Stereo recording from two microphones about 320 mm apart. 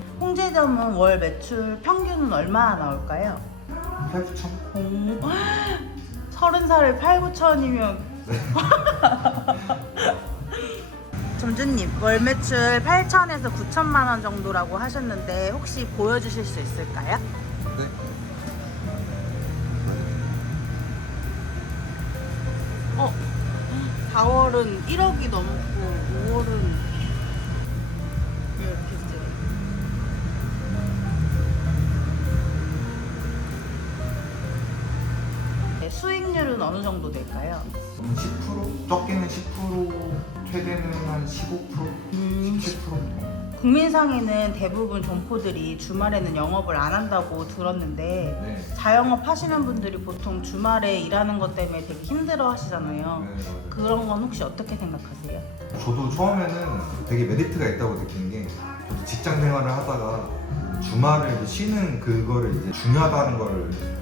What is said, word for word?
홍제점은 월 매출 평균은 얼마나 나올까요? 팔, 구천? 오, 서른 살에 팔, 구천이면 점주님, 월 매출 팔천에서 구천만 원 정도라고 하셨는데 혹시 보여주실 수 있을까요? 네. 어, 사월은 일억이 넘고 오월은 이렇게 이제 네, 수익률은 어느 정도 될까요? 십 퍼센트? 적게는 십 퍼센트, 최대는 한 십오 퍼센트, 음. 십칠 퍼센트. 국민상에는 대부분 점포들이 주말에는 영업을 안 한다고 들었는데 네. 자영업 하시는 분들이 보통 주말에 일하는 것 때문에 되게 힘들어 하시잖아요. 네, 그런 건 혹시 어떻게 생각하세요? 저도 처음에는 되게 메리트가 있다고 느낀 게 저도 직장 생활을 하다가 주말을 쉬는 그거를 이제 중요하다는 걸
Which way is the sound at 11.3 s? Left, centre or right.
Centre.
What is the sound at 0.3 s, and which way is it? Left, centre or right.
A woman's voice, left.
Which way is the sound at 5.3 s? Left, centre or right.
Left.